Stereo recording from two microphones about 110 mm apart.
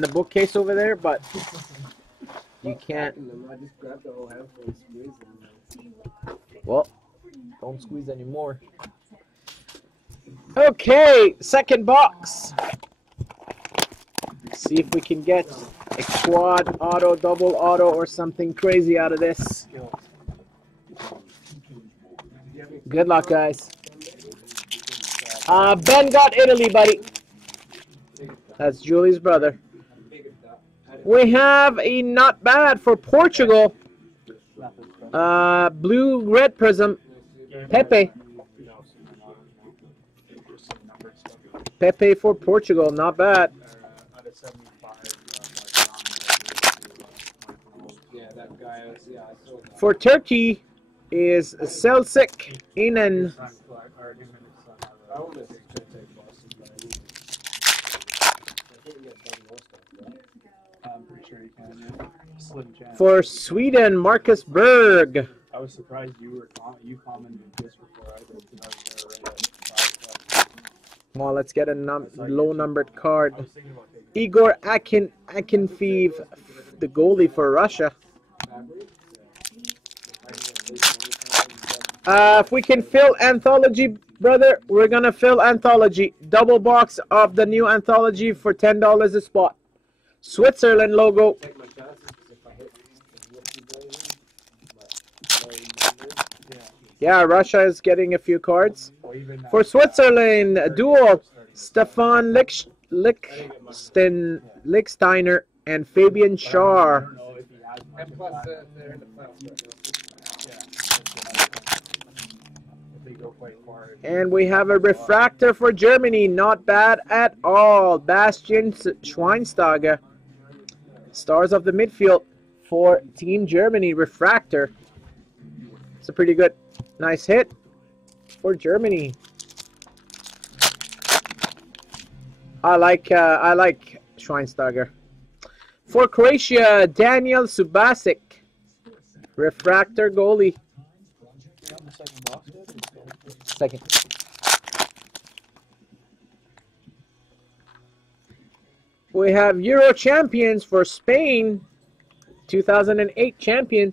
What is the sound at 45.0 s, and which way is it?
Camera, centre (ahead or behind).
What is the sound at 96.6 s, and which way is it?
Speech, centre (ahead or behind).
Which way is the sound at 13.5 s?
10° left (ahead or behind).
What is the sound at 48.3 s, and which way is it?
Speech, 35° right (ahead or behind).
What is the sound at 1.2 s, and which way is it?
Speech, 40° left (ahead or behind).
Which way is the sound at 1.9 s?
35° left (ahead or behind).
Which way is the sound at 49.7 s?
Centre (ahead or behind).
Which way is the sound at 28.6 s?
5° left (ahead or behind).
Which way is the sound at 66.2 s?
45° right (ahead or behind).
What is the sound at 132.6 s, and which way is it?
Speech, centre (ahead or behind).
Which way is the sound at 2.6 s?
Centre (ahead or behind).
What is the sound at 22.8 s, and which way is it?
Speech, centre (ahead or behind).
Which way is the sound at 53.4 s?
50° right (ahead or behind).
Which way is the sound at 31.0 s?
5° left (ahead or behind).